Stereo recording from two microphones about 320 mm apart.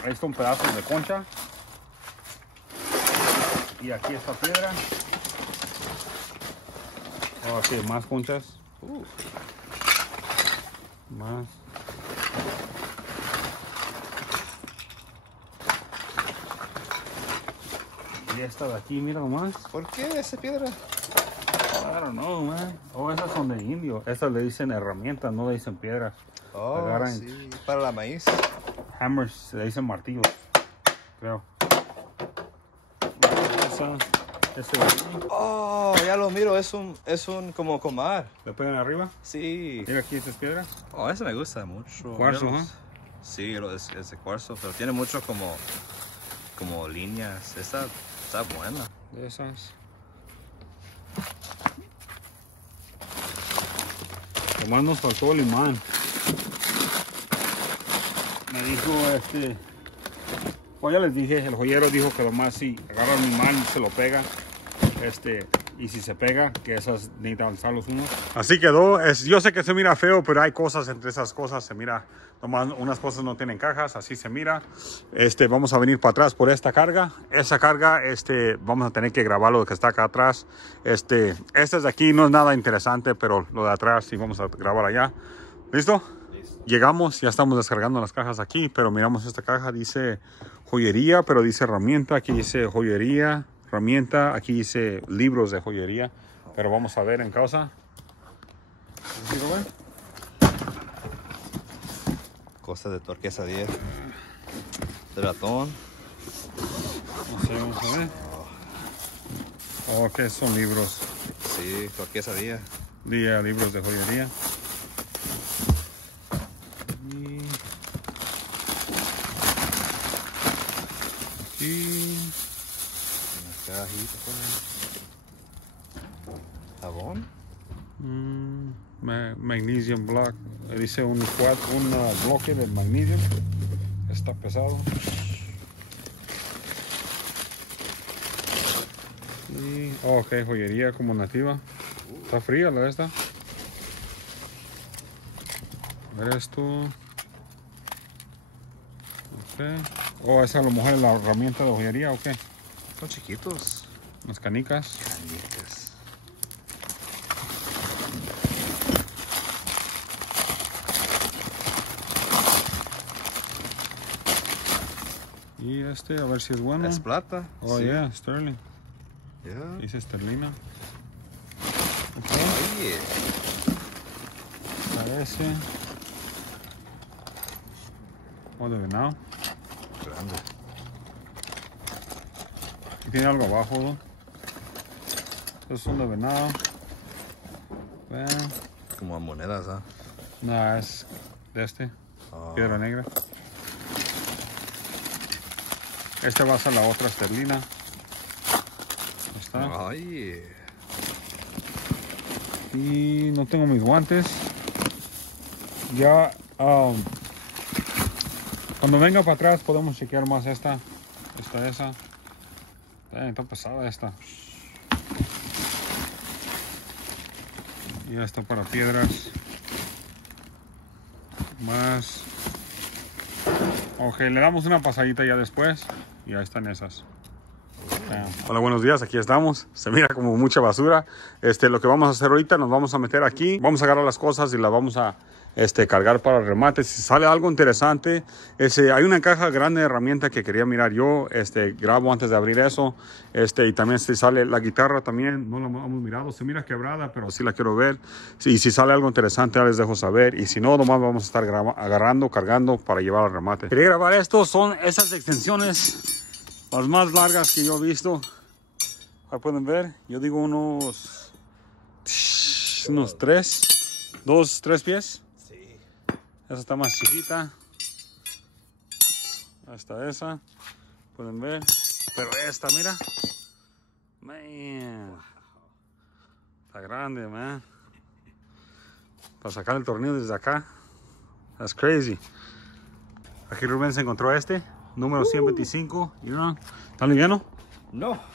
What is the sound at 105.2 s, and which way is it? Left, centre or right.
Speech, centre.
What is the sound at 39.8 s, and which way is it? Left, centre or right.
Speech, left.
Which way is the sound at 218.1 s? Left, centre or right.
Left.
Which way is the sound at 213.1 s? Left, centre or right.
Left.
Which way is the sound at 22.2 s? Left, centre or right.
Centre.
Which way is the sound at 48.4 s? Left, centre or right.
Centre.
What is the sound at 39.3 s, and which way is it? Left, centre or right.
Speech, centre.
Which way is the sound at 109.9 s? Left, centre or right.
Left.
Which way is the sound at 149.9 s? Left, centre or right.
Centre.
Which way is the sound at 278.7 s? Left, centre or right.
Centre.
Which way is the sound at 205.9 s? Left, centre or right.
Left.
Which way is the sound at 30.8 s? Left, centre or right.
Centre.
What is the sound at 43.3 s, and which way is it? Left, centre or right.
Speech, centre.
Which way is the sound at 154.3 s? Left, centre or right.
Left.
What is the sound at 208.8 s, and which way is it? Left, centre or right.
Speech, left.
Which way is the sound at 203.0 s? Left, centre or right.
Left.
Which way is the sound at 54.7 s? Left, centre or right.
Left.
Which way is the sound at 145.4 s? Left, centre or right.
Left.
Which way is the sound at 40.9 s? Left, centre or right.
Centre.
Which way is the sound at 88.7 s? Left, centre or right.
Centre.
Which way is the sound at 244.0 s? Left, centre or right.
Centre.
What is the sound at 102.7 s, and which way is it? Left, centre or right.
Speech, centre.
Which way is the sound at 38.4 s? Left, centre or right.
Left.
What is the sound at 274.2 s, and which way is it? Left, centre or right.
A man's voice, centre.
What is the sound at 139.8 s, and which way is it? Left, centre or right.
Speech, left.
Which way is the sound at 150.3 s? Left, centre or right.
Left.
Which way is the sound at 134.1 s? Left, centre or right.
Left.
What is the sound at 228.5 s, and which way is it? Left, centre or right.
A man's voice, centre.